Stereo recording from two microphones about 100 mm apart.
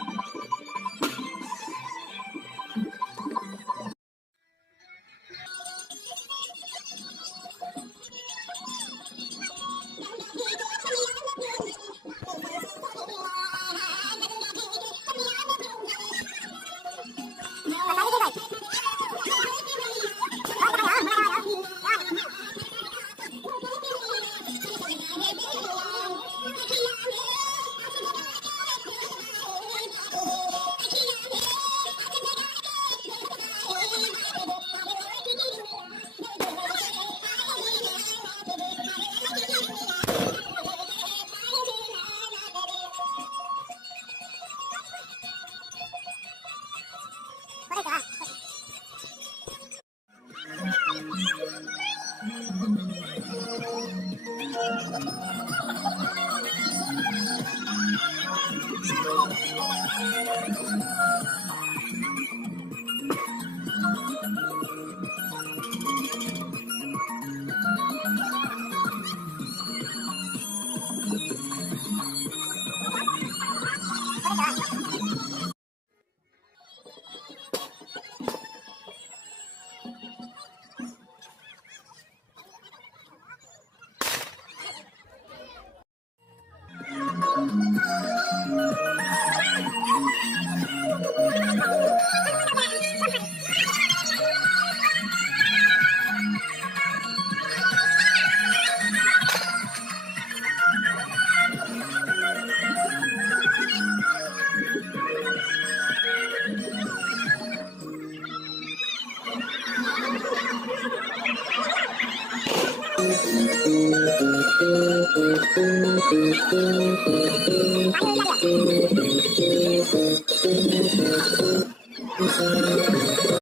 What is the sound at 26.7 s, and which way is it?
Music, 55° right (ahead or behind).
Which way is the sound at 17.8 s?
5° right (ahead or behind).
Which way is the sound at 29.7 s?
55° right (ahead or behind).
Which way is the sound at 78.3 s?
55° right (ahead or behind).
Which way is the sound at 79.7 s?
50° right (ahead or behind).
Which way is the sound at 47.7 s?
15° right (ahead or behind).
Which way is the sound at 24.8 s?
50° right (ahead or behind).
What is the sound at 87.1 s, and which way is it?
Music, 10° right (ahead or behind).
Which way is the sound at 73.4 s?
60° right (ahead or behind).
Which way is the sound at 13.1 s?
45° right (ahead or behind).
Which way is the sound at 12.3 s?
30° right (ahead or behind).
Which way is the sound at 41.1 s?
55° right (ahead or behind).